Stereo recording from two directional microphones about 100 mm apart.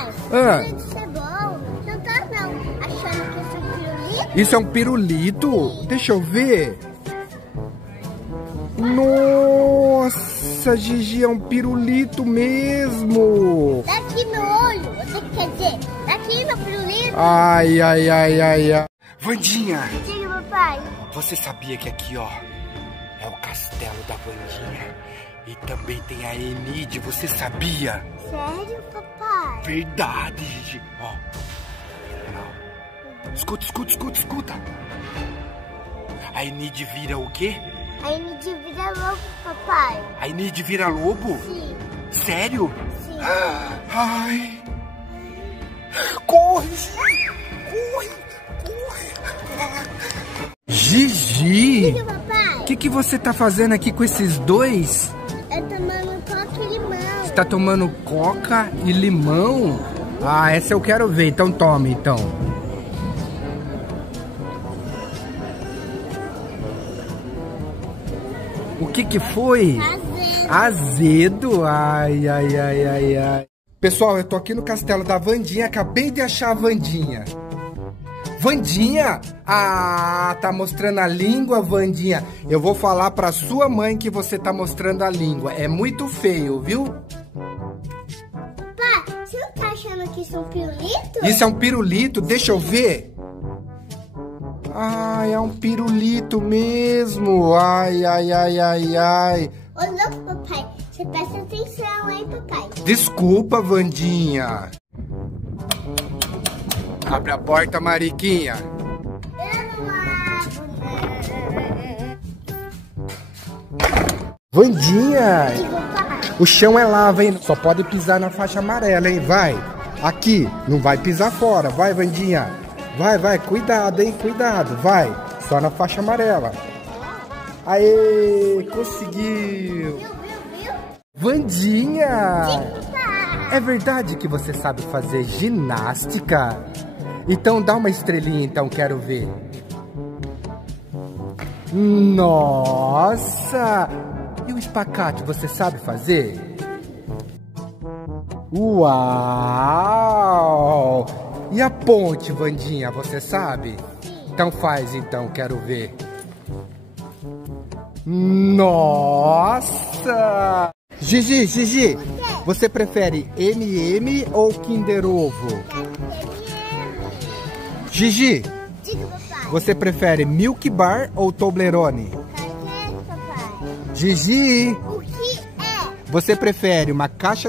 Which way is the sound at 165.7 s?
20° right (ahead or behind).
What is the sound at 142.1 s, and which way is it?
Cat, 45° right (ahead or behind).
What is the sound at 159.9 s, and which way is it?
Speech, 5° right (ahead or behind).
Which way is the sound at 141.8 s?
65° right (ahead or behind).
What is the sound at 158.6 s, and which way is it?
Mantra, 25° right (ahead or behind).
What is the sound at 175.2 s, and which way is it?
Music, 35° right (ahead or behind).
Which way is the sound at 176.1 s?
10° right (ahead or behind).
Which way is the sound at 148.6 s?
40° right (ahead or behind).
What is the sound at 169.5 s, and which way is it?
Speech, 15° right (ahead or behind).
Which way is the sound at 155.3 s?
35° right (ahead or behind).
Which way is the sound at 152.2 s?
35° right (ahead or behind).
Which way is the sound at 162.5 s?
10° right (ahead or behind).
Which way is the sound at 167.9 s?
15° right (ahead or behind).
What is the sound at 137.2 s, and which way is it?
Speech, 45° right (ahead or behind).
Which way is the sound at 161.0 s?
20° right (ahead or behind).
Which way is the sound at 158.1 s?
40° right (ahead or behind).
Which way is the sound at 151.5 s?
30° right (ahead or behind).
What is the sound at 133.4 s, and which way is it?
Cat, 35° right (ahead or behind).